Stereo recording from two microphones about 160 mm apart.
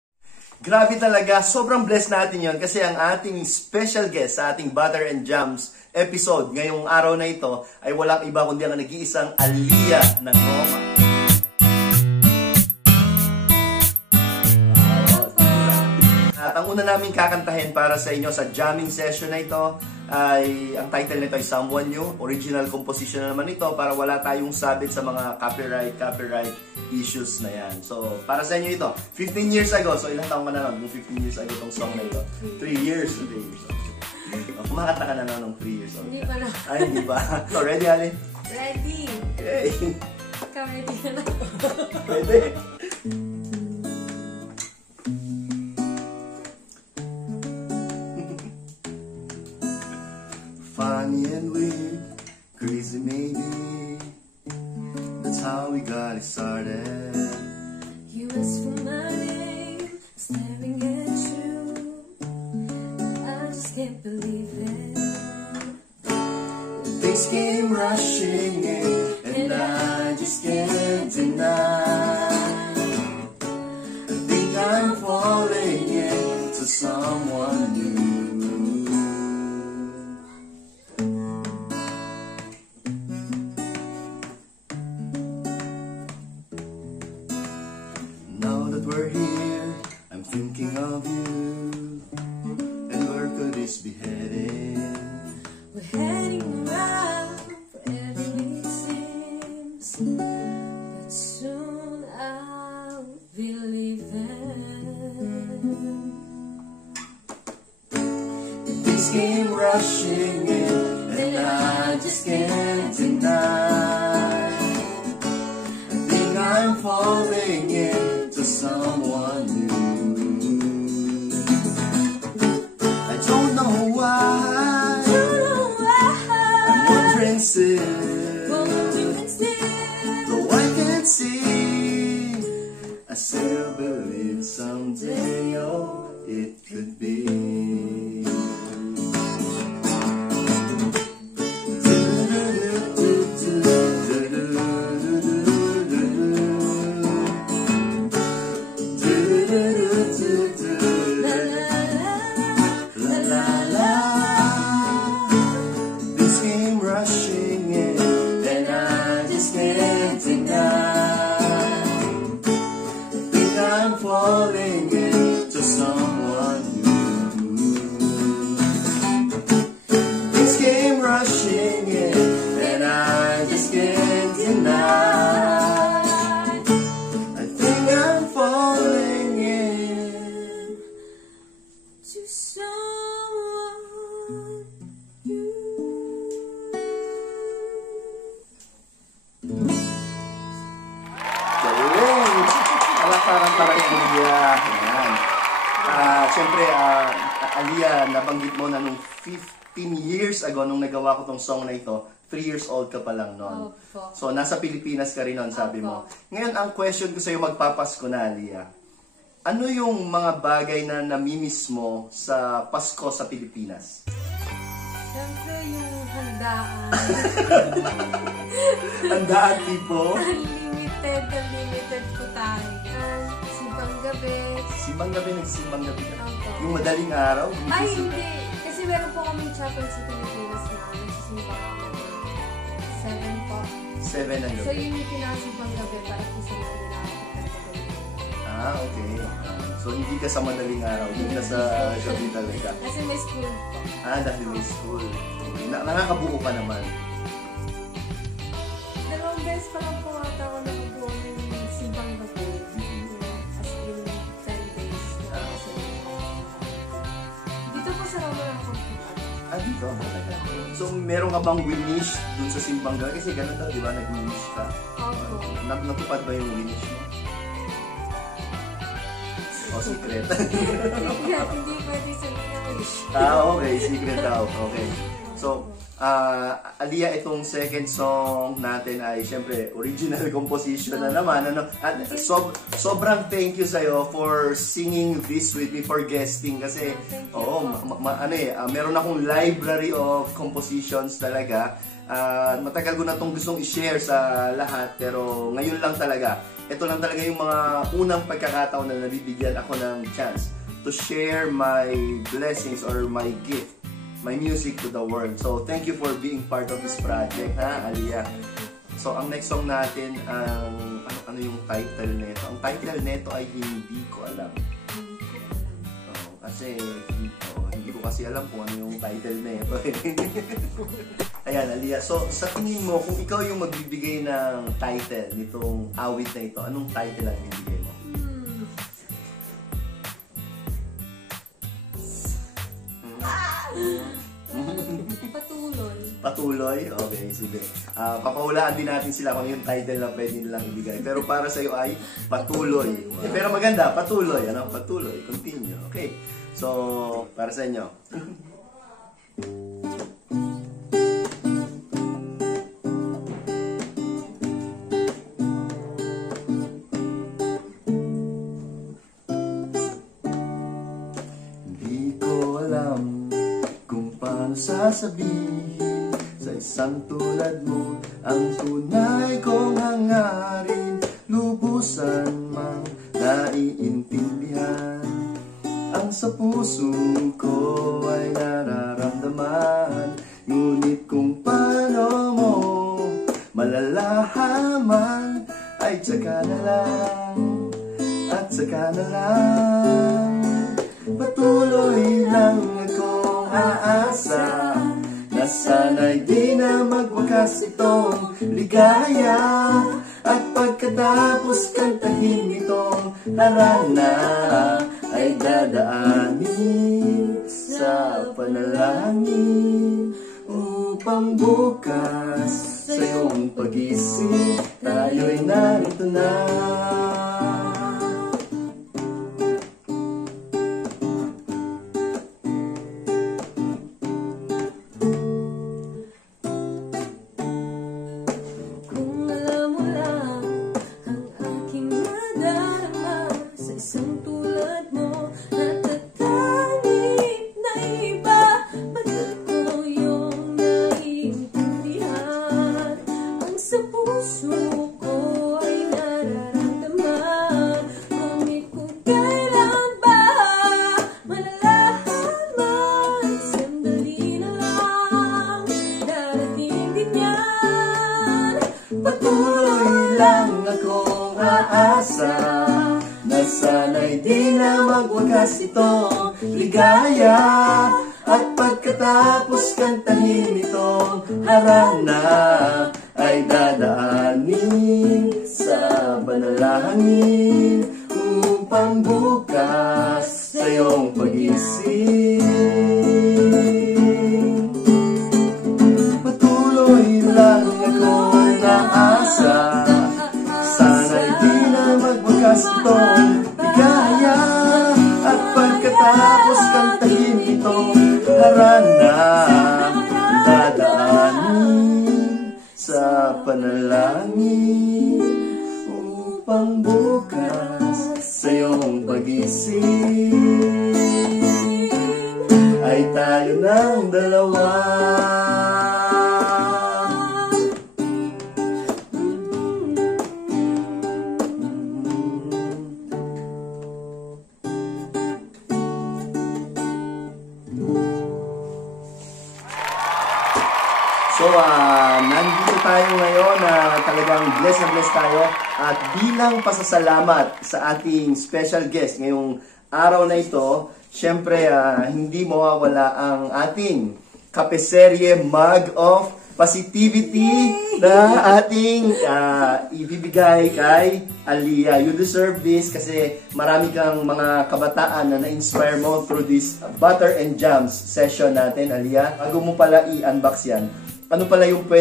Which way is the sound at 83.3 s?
15° left (ahead or behind).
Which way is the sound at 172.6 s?
10° left (ahead or behind).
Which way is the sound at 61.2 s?
10° left (ahead or behind).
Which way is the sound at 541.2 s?
5° left (ahead or behind).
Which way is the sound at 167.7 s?
20° left (ahead or behind).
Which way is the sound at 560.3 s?
10° left (ahead or behind).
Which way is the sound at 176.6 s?
15° left (ahead or behind).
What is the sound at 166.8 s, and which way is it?
Music, centre (ahead or behind).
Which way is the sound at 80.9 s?
10° left (ahead or behind).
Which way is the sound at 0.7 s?
10° left (ahead or behind).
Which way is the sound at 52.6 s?
15° left (ahead or behind).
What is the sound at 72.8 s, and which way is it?
Music, 20° left (ahead or behind).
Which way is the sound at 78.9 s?
20° left (ahead or behind).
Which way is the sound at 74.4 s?
15° left (ahead or behind).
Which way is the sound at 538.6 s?
15° left (ahead or behind).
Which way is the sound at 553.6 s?
10° left (ahead or behind).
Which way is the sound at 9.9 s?
Centre (ahead or behind).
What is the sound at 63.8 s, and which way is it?
Music, 20° right (ahead or behind).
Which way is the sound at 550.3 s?
10° left (ahead or behind).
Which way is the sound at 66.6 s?
15° left (ahead or behind).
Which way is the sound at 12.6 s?
Centre (ahead or behind).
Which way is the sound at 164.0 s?
10° left (ahead or behind).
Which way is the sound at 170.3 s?
10° left (ahead or behind).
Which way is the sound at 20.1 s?
5° left (ahead or behind).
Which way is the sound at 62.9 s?
25° left (ahead or behind).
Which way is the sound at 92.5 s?
10° left (ahead or behind).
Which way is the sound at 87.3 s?
10° left (ahead or behind).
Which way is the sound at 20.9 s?
10° left (ahead or behind).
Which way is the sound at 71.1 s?
15° left (ahead or behind).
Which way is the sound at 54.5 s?
15° left (ahead or behind).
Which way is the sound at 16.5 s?
10° left (ahead or behind).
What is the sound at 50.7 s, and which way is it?
Music, 10° left (ahead or behind).